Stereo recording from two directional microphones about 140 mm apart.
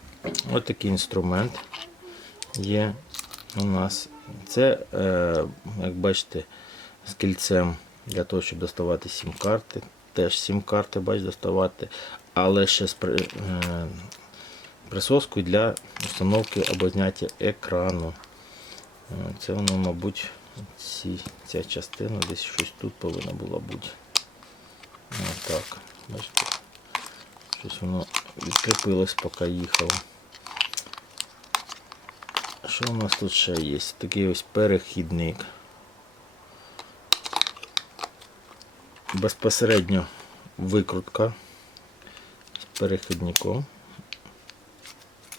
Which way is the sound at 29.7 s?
Centre (ahead or behind).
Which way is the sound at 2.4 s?
5° left (ahead or behind).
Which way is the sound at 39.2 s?
25° left (ahead or behind).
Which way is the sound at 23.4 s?
25° left (ahead or behind).